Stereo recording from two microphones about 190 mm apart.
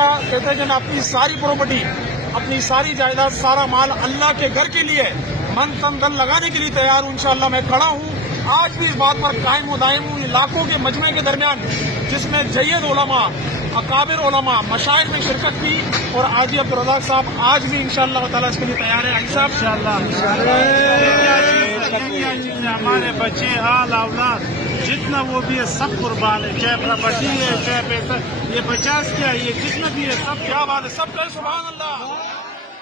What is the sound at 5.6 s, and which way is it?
A man's voice, 25° right (ahead or behind).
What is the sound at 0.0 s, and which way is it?
Speech, 20° right (ahead or behind).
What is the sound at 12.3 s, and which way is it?
A man's voice, 25° right (ahead or behind).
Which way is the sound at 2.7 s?
25° right (ahead or behind).